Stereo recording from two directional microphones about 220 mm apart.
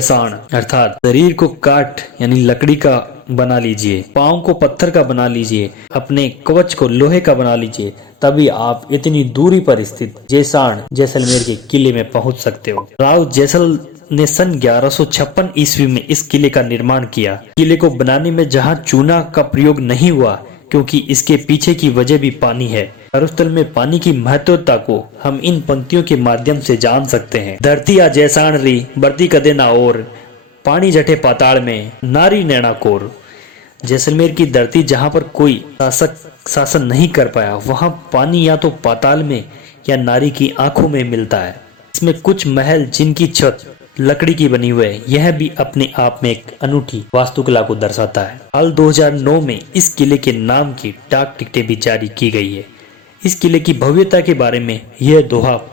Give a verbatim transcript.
साण अर्थात शरीर को काठ यानी लकड़ी का बना लीजिए, पाँव को पत्थर का बना लीजिए, अपने कवच को लोहे का बना लीजिए, तभी आप इतनी दूरी पर स्थित जैसाण जैसलमेर के किले में पहुंच सकते हो। राव जैसल ने सन ग्यारह सौ छप्पन ईस्वी में इस किले का निर्माण किया। किले को बनाने में जहां चूना का प्रयोग नहीं हुआ क्योंकि इसके पीछे की वजह भी पानी है। चारुस्थल में पानी की महत्वता को हम इन पंक्तियों के माध्यम से जान सकते हैं। धरती आ जैसाण री बढ़ती कदे ना और, पानी जटे पाताल में नारी नैना कोर। जैसलमेर की धरती जहाँ पर कोई शासक शासन नहीं कर पाया, वहाँ पानी या तो पाताल में या नारी की आंखों में मिलता है। इसमें कुछ महल जिनकी छत लकड़ी की बनी हुई है, यह भी अपने आप में एक अनूठी वास्तुकला को दर्शाता है। हाल दो हज़ार नौ में इस किले के नाम की डाक टिकटें भी जारी की गई है। इस किले की भव्यता के बारे में यह दोहा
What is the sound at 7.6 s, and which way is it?
Speech, 20° left (ahead or behind).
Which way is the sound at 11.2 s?
Centre (ahead or behind).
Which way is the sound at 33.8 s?
40° left (ahead or behind).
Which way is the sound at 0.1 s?
45° left (ahead or behind).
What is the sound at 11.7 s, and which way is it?
Speech, 25° left (ahead or behind).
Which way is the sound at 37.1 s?
50° left (ahead or behind).